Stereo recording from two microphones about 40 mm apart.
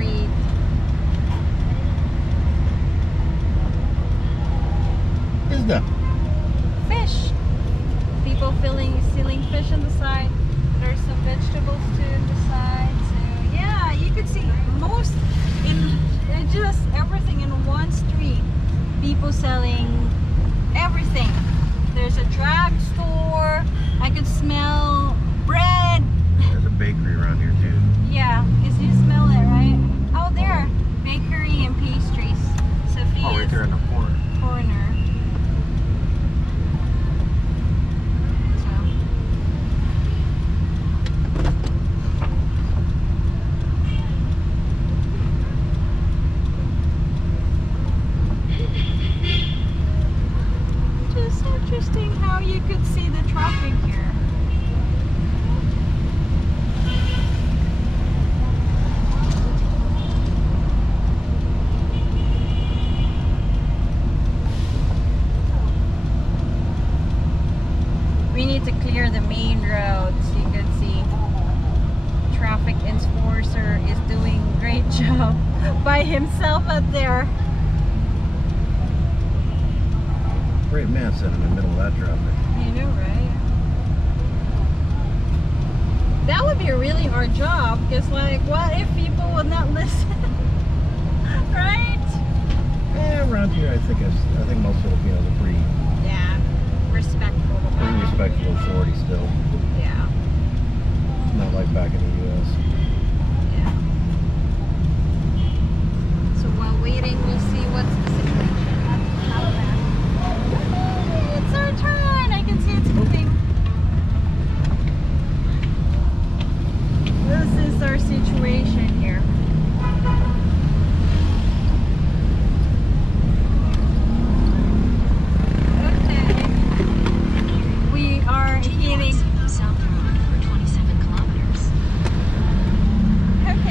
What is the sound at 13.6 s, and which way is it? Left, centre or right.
Vehicle, centre.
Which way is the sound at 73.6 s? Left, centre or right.
Right.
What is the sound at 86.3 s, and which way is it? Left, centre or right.
Speech, centre.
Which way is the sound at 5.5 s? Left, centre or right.
Centre.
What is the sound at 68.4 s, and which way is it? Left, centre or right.
Speech, right.